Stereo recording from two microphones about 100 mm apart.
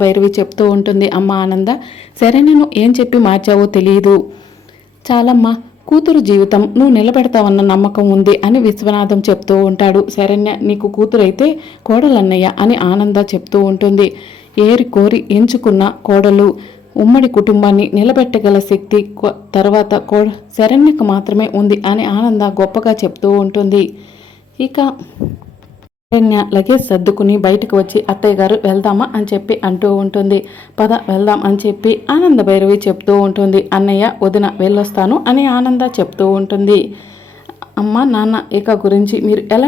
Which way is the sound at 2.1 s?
80° left.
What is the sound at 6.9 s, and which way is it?
Speech, 55° left (ahead or behind).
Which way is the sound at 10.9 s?
45° left (ahead or behind).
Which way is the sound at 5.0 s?
45° left (ahead or behind).